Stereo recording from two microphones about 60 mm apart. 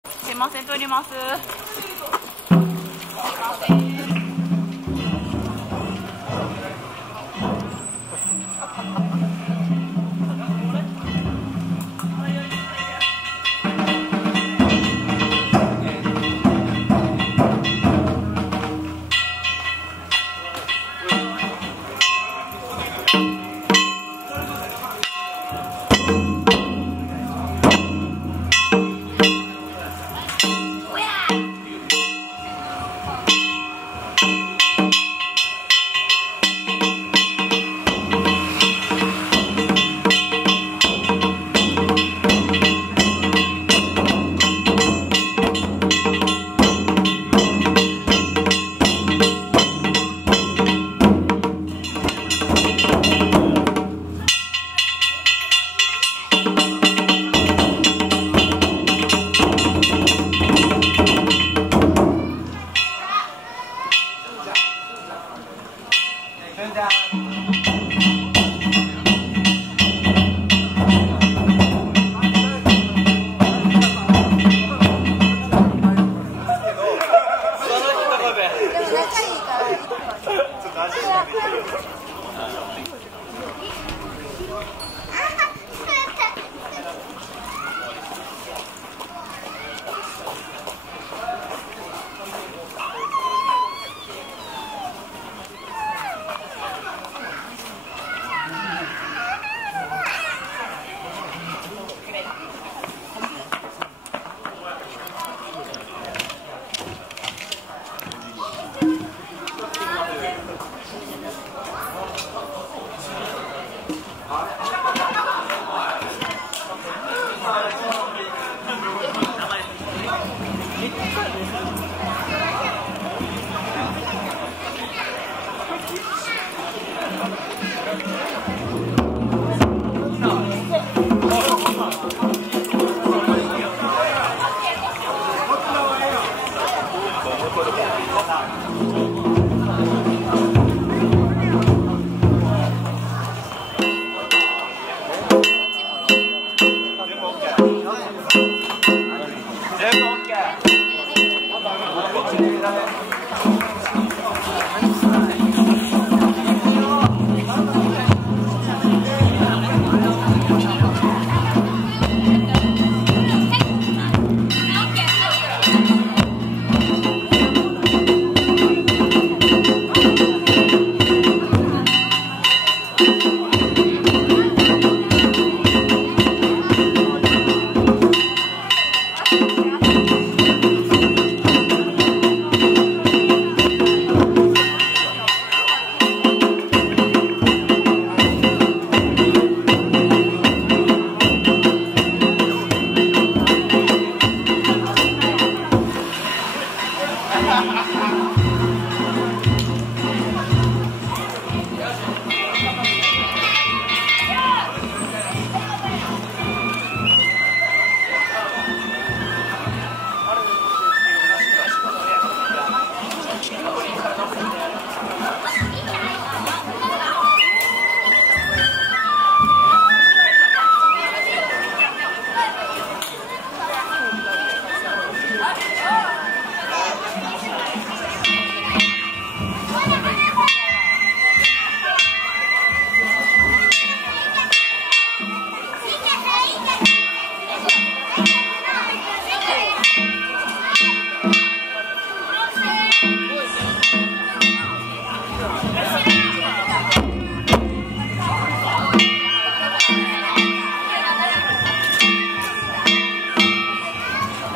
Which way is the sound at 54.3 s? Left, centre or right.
Centre.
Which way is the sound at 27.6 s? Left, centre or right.
Centre.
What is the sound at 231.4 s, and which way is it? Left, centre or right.
Music, centre.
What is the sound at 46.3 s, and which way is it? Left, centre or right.
Music, centre.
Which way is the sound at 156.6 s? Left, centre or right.
Right.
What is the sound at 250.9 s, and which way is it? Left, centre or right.
Music, right.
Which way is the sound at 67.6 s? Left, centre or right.
Right.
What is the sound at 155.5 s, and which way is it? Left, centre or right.
Music, left.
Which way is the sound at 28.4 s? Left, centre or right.
Centre.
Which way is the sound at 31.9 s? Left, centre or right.
Centre.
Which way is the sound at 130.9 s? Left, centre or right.
Right.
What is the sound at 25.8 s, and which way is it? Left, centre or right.
Music, centre.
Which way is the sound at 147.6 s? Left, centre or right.
Centre.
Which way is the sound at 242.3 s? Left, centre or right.
Right.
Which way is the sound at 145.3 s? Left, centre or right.
Centre.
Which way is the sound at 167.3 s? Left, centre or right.
Centre.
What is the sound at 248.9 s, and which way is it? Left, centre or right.
Music, centre.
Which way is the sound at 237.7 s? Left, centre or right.
Centre.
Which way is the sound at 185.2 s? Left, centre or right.
Centre.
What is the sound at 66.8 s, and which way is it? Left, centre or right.
Music, right.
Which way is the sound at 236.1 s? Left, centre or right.
Right.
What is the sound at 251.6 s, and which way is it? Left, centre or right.
Music, centre.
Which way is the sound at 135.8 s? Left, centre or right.
Right.